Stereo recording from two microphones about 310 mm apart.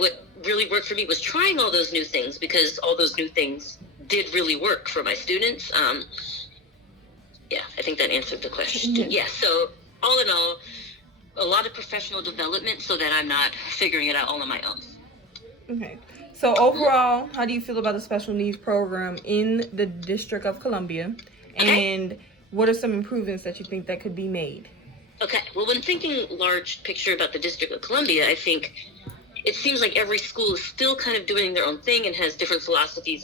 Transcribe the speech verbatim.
what really worked for me was trying all those new things, because all those new things did really work for my students. Um, yeah, I think that answered the question. Mm-hmm. Yeah, so all in all, a lot of professional development so that I'm not figuring it out all on my own. Okay. So overall, how do you feel about the special needs program in the District of Columbia? Okay. And what are some improvements that you think that could be made? Okay. Well, when thinking large picture about the District of Columbia, I think it seems like every school is still kind of doing their own thing and has different philosophies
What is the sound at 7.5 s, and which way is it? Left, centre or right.
A man's voice, left.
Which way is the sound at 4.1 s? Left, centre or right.
Left.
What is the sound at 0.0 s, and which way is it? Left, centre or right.
A man's voice, left.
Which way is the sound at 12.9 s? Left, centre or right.
Left.